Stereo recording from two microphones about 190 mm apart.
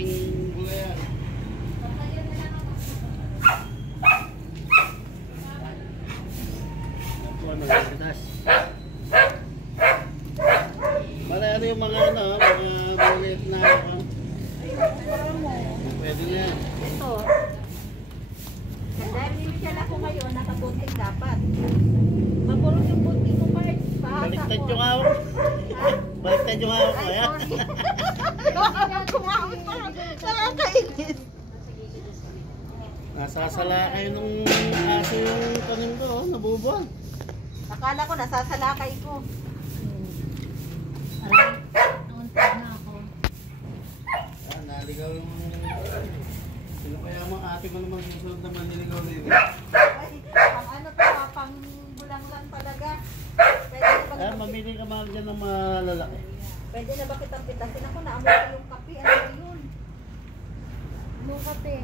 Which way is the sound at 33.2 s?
45° left (ahead or behind).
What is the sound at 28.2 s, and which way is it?
Speech, 5° left (ahead or behind).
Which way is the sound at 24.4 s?
35° left (ahead or behind).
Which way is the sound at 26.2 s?
35° left (ahead or behind).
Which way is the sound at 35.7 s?
60° left (ahead or behind).